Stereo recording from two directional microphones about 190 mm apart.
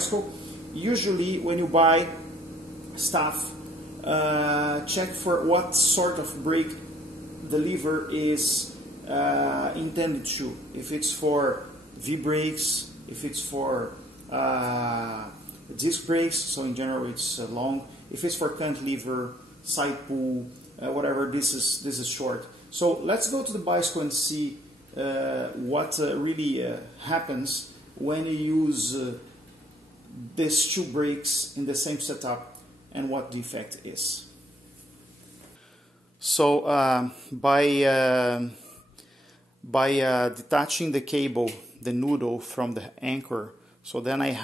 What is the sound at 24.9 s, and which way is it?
A man's voice, 30° right (ahead or behind).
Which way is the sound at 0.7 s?
30° right (ahead or behind).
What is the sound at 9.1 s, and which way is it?
Speech, 35° right (ahead or behind).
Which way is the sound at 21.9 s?
30° right (ahead or behind).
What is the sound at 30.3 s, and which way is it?
Speech, 35° right (ahead or behind).